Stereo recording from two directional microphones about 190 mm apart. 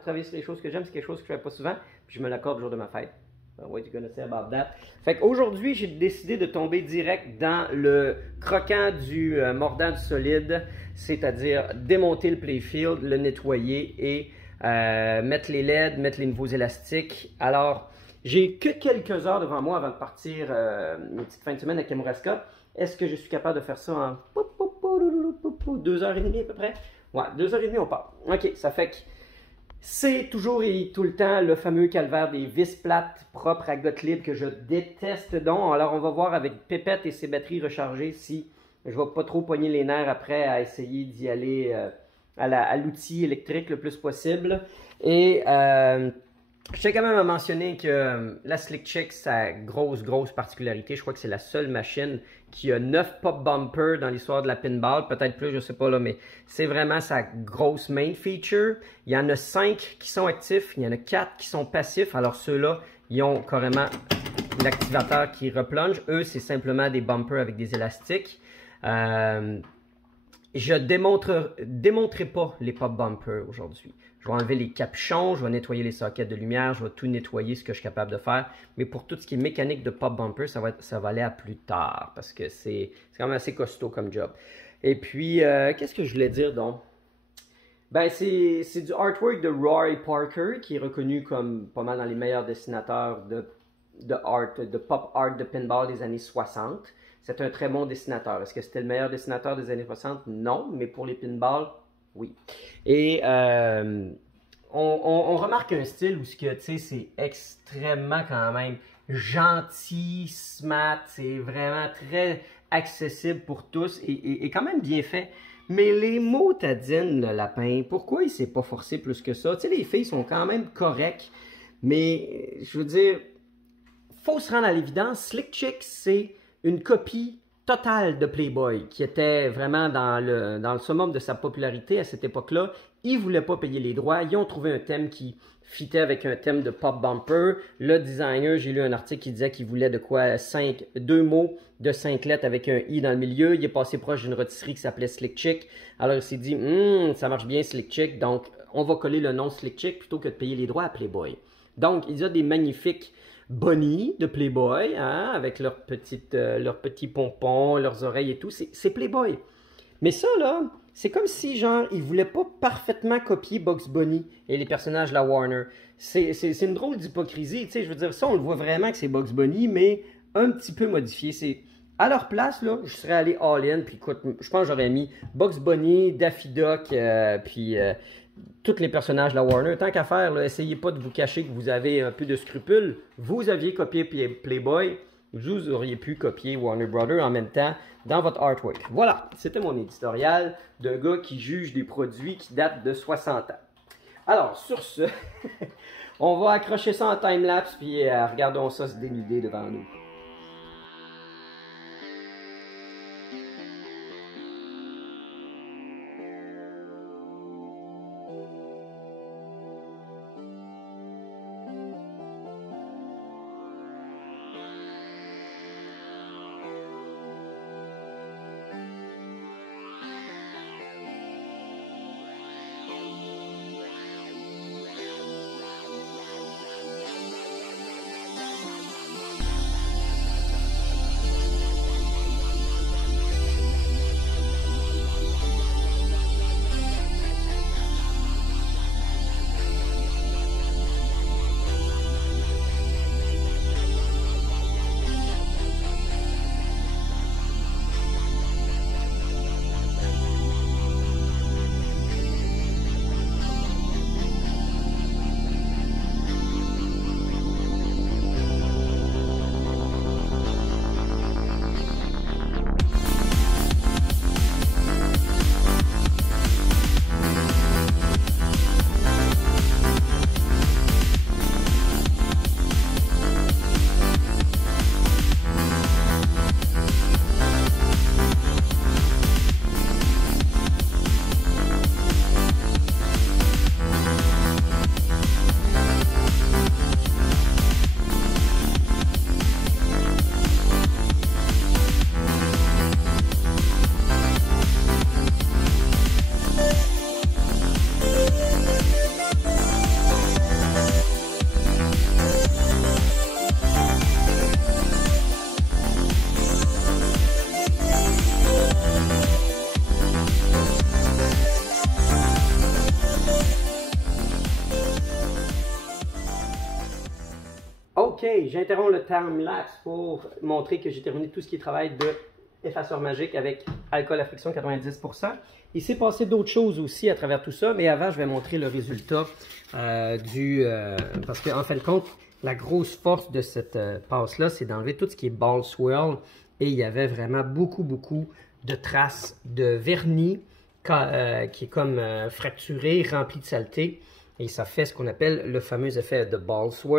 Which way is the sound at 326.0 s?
25° right (ahead or behind).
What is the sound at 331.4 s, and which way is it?
Speech, 15° right (ahead or behind).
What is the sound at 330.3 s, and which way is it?
Speech, 70° right (ahead or behind).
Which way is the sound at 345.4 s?
15° right (ahead or behind).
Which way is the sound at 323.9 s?
5° right (ahead or behind).